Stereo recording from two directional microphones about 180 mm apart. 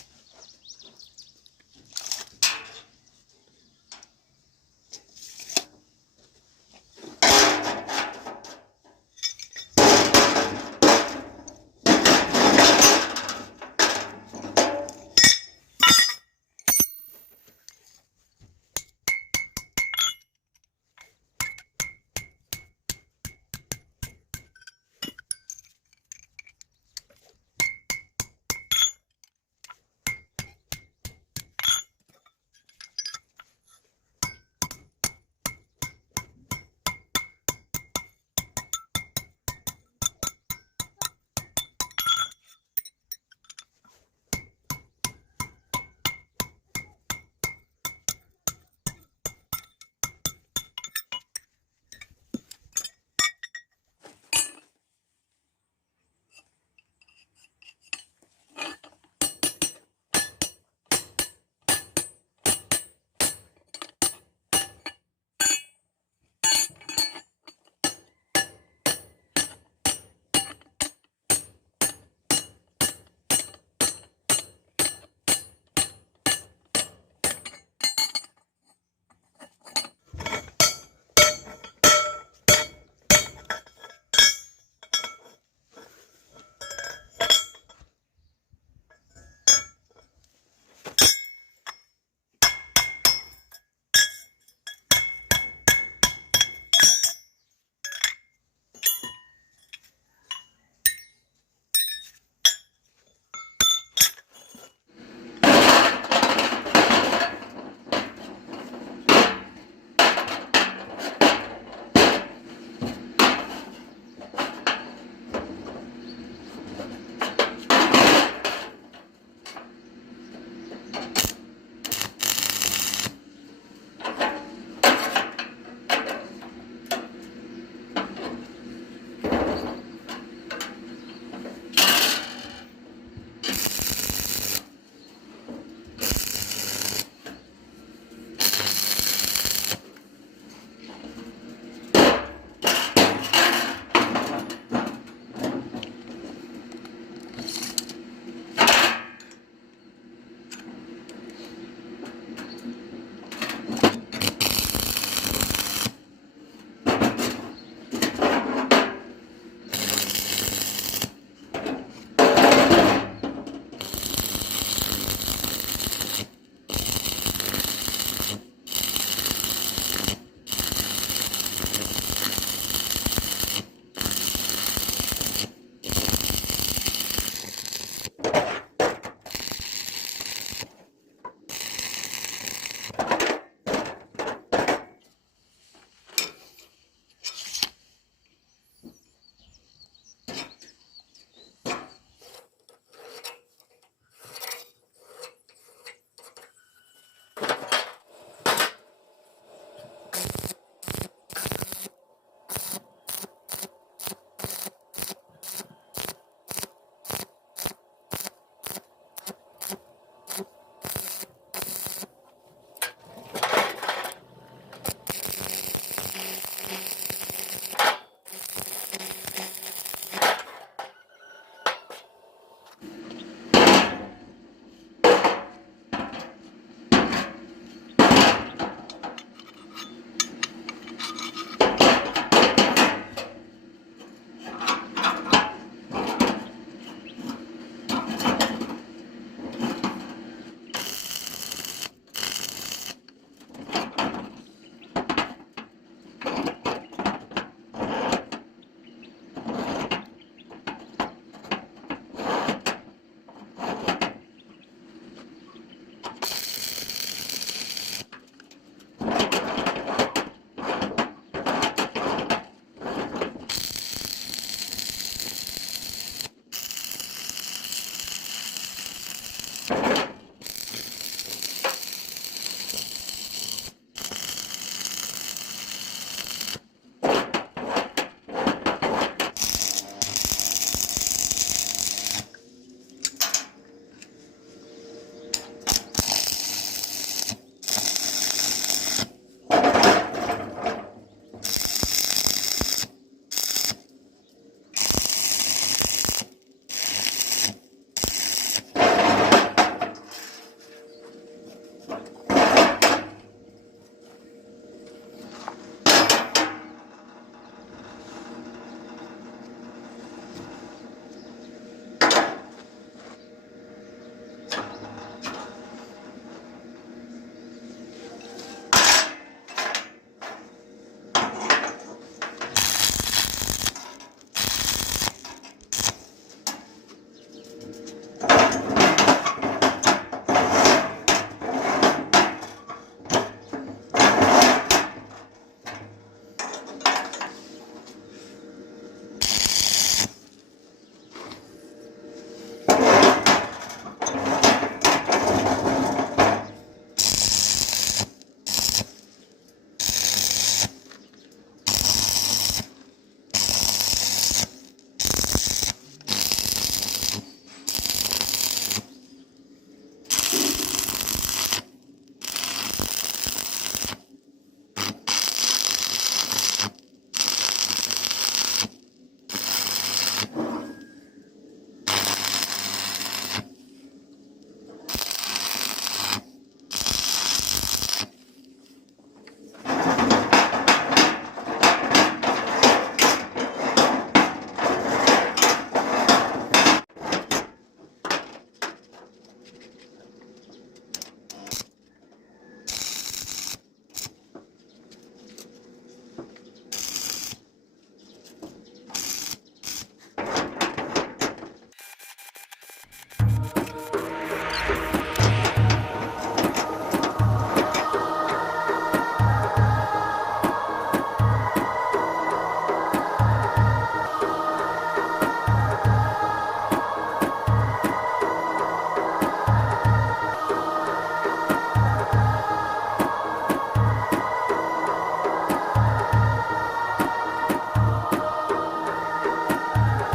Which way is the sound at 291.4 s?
5° left (ahead or behind).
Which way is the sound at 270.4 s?
10° right (ahead or behind).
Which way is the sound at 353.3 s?
15° left (ahead or behind).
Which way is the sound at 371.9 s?
5° right (ahead or behind).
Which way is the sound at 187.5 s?
40° right (ahead or behind).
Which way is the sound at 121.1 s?
Centre (ahead or behind).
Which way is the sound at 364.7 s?
5° right (ahead or behind).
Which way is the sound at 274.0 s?
5° right (ahead or behind).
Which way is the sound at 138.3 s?
5° right (ahead or behind).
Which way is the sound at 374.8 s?
5° right (ahead or behind).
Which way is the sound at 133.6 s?
10° right (ahead or behind).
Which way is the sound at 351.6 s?
20° left (ahead or behind).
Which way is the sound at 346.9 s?
15° left (ahead or behind).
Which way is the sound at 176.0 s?
5° right (ahead or behind).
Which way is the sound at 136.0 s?
15° right (ahead or behind).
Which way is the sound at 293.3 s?
5° left (ahead or behind).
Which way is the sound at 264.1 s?
5° right (ahead or behind).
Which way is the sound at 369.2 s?
5° right (ahead or behind).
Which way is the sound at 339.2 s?
15° left (ahead or behind).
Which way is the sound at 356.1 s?
5° right (ahead or behind).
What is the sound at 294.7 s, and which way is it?
Ratchet, 10° left (ahead or behind).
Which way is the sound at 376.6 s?
5° right (ahead or behind).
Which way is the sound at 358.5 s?
5° right (ahead or behind).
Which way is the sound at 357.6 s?
5° right (ahead or behind).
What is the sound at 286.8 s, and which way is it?
Ratchet, 5° left (ahead or behind).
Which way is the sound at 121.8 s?
Centre (ahead or behind).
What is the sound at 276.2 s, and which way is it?
Shuffling cards, 5° right (ahead or behind).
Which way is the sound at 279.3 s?
15° left (ahead or behind).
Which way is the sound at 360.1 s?
5° right (ahead or behind).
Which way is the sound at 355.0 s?
20° left (ahead or behind).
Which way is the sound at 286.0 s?
5° left (ahead or behind).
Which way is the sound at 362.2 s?
5° right (ahead or behind).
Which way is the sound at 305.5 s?
5° left (ahead or behind).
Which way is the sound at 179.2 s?
5° right (ahead or behind).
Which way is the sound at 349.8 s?
20° left (ahead or behind).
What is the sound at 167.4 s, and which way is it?
Shuffling cards, 5° right (ahead or behind).